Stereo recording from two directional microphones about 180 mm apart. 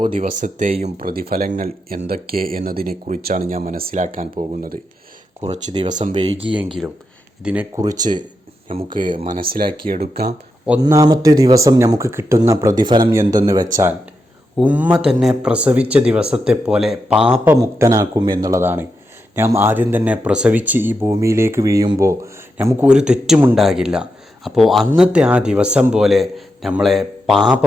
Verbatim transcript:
ഓരോ ദിവസത്തെയും പ്രതിഫലങ്ങൾ എന്തൊക്കെ എന്നതിനെക്കുറിച്ചാണ് ഞാൻ മനസ്സിലാക്കാൻ പോകുന്നത്. കുറച്ച് ദിവസം വൈകിയെങ്കിലും ഇതിനെക്കുറിച്ച് നമുക്ക് മനസ്സിലാക്കിയെടുക്കാം. ഒന്നാമത്തെ ദിവസം നമുക്ക് കിട്ടുന്ന പ്രതിഫലം എന്തെന്ന് വെച്ചാൽ ഉമ്മ തന്നെ പ്രസവിച്ച ദിവസത്തെ പോലെ പാപമുക്തനാക്കും എന്നുള്ളതാണ്. നാം ആദ്യം തന്നെ പ്രസവിച്ച് ഈ ഭൂമിയിലേക്ക് വീഴുമ്പോൾ നമുക്ക് ഒരു തെറ്റുമുണ്ടാകില്ല. അപ്പോൾ അന്നത്തെ ആ ദിവസം പോലെ നമ്മളെ പാപ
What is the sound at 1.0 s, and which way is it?
Speech, 55° right (ahead or behind).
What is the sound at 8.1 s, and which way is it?
Speech, 35° right (ahead or behind).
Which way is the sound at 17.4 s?
15° right (ahead or behind).